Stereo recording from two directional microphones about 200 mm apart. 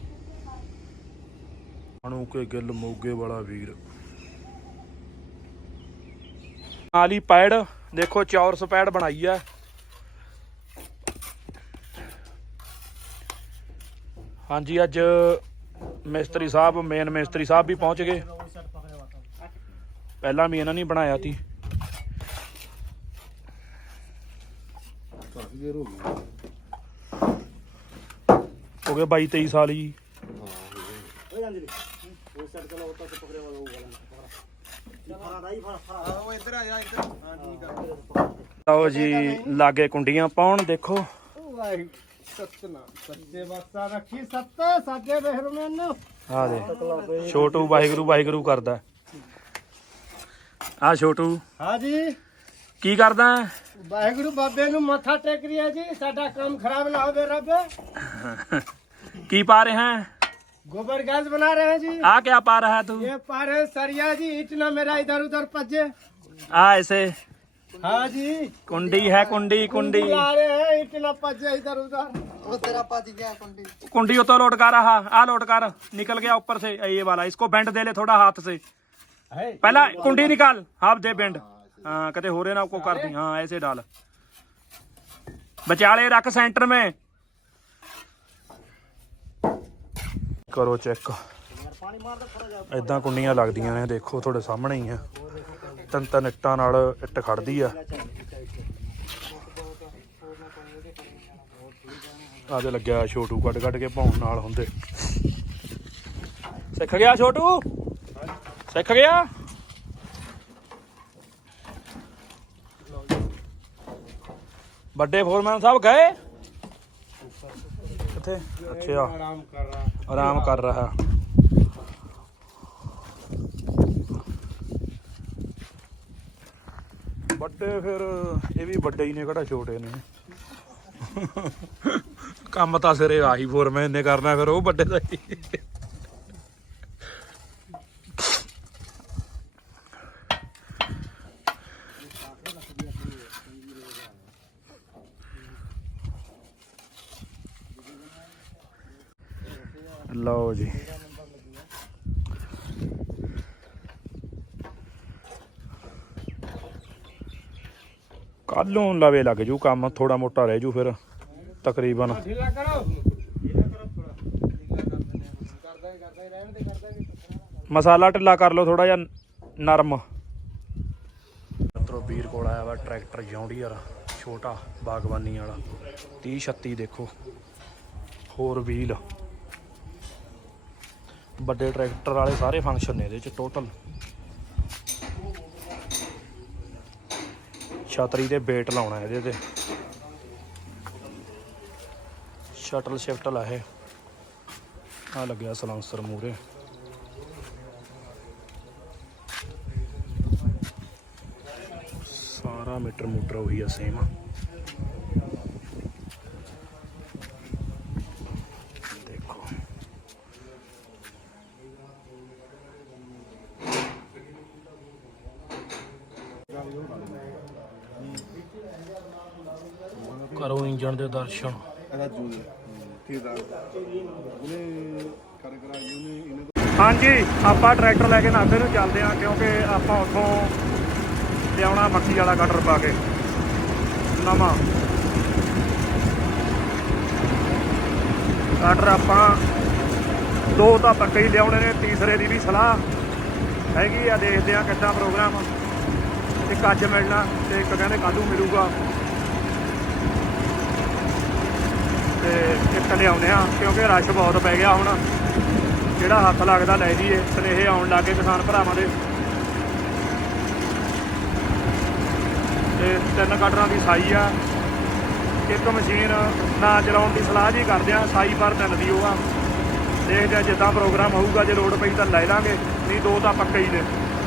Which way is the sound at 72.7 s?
25° left (ahead or behind).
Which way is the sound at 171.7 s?
Centre (ahead or behind).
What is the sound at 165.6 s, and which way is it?
Bird, 30° right (ahead or behind).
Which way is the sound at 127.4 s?
10° left (ahead or behind).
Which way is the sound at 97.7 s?
45° left (ahead or behind).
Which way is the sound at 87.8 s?
Centre (ahead or behind).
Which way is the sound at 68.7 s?
10° left (ahead or behind).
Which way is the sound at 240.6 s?
15° left (ahead or behind).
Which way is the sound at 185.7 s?
50° left (ahead or behind).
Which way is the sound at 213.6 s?
55° left (ahead or behind).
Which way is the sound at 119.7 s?
5° left (ahead or behind).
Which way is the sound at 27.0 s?
10° left (ahead or behind).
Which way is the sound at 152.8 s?
10° left (ahead or behind).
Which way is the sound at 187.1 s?
55° left (ahead or behind).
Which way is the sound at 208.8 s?
10° left (ahead or behind).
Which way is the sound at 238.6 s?
10° left (ahead or behind).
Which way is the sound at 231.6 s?
5° left (ahead or behind).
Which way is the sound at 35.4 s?
25° right (ahead or behind).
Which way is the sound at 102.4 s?
5° left (ahead or behind).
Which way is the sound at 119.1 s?
50° left (ahead or behind).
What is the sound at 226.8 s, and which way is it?
Speech, 5° left (ahead or behind).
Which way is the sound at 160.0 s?
5° left (ahead or behind).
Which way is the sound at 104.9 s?
15° left (ahead or behind).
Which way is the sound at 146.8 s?
Centre (ahead or behind).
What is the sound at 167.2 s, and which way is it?
Speech, 5° left (ahead or behind).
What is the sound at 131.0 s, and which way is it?
Speech, 5° right (ahead or behind).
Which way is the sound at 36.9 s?
Centre (ahead or behind).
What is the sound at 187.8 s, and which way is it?
Speech, 5° left (ahead or behind).